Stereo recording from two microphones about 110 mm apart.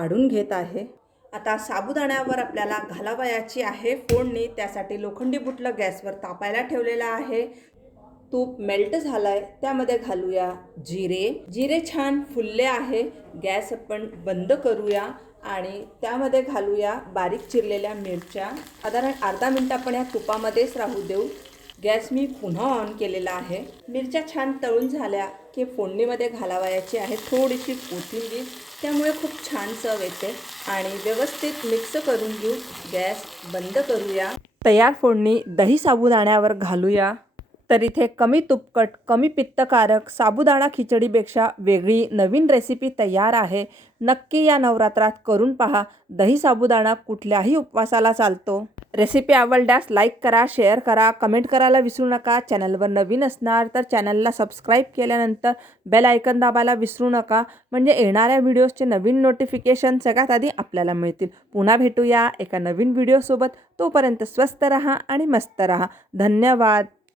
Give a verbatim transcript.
काढून घेत आहे। आता साबुदाण्यावर आपल्याला घालावयाची आहे फोडणी। त्यासाठी लोखंडी बुटलं गॅसवर तापायला ठेवलेलं आहे। तूप मेल्ट झालाय, त्यामध्ये घालूया जिरे। जिरे छान फुलले आहे, गॅस आपण बंद करूया आणि त्यामध्ये घालूया बारीक चिरलेल्या मिरच्या। साधारण अर्धा मिनिट आपण या तुपामध्येच राहू देऊ। गॅस मी पुन्हा ऑन केलेला आहे। मिरच्या छान तळून झाल्या की फोडणीमध्ये घालावयाची आहे थोडीशी कोथिंबीर, त्यामुळे खूप छान चव येते आणि व्यवस्थित मिक्स करून घेऊ। गॅस बंद करूया। तयार फोडणी दही साबुदाण्यावर घालूया। तर इथे कमी तुपकट, कमी पित्तकारक साबुदाणा खिचडीपेक्षा वेगळी नवीन रेसिपी तयार आहे। नक्की या नवरात्रात करून पहा। दही साबुदाणा कुठल्याही उपवासाला चालतो। रेसिपी आवडल्यास लाईक करा, शेअर करा, कमेंट करायला विसरू नका। चॅनलवर नवीन असणार तर चॅनलला सबस्क्राईब केल्यानंतर बेल आयकन दाबायला विसरू नका, म्हणजे येणाऱ्या व्हिडिओजचे नवीन नोटिफिकेशन सगळ्यात आधी आपल्याला मिळतील। पुन्हा भेटूया एका नवीन व्हिडिओसोबत। तोपर्यंत स्वस्त रहा आणि मस्त रहा। धन्यवाद।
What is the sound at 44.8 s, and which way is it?
Speech, 25° right (ahead or behind).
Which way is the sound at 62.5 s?
25° right (ahead or behind).